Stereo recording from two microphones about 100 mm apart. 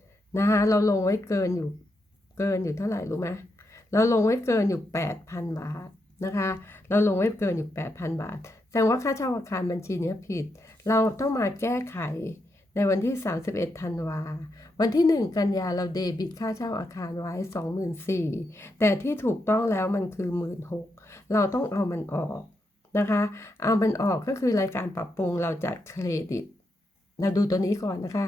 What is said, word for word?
นะคะเราลงไว้เกินอยู่เกินอยู่เท่าไหร่รู้ไหมเราลงไว้เกินอยู่ แปดพัน บาทนะคะเราลงไว้เกินอยู่ แปดพัน บาทแสดงว่าค่าเช่าอาคารบัญชีนี้ผิดเราต้องมาแก้ไขในวันที่สามสิบเอ็ดธันวาวันที่หนึ่งกันยาเราเดบิตค่าเช่าอาคารไว้ สองหมื่นสี่พัน แต่ที่ถูกต้องแล้วมันคือ หนึ่งหมื่นหกพัน เราต้องเอามันออกนะคะเอามันออกก็คือรายการปรับปรุงเราจะเครดิตเราดูตัวนี้ก่อนนะคะ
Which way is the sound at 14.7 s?
40° left (ahead or behind).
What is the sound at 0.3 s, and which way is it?
Speech, 30° left (ahead or behind).